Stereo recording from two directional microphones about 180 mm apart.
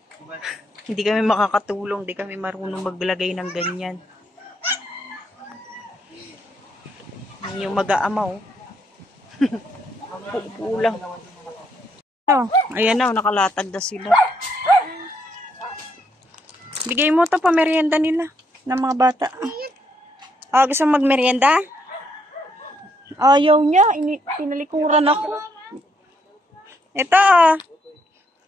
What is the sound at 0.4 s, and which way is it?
A man's voice, centre (ahead or behind).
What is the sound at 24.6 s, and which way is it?
A woman's voice, 35° right (ahead or behind).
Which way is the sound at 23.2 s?
25° right (ahead or behind).